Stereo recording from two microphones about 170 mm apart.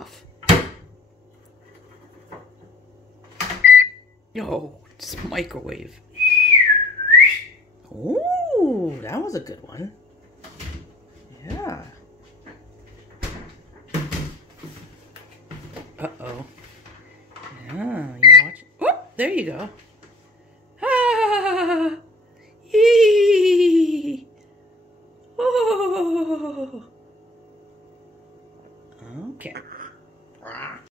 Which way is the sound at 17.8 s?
10° right (ahead or behind).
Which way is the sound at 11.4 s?
20° left (ahead or behind).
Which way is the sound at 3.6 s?
15° right (ahead or behind).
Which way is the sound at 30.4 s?
10° left (ahead or behind).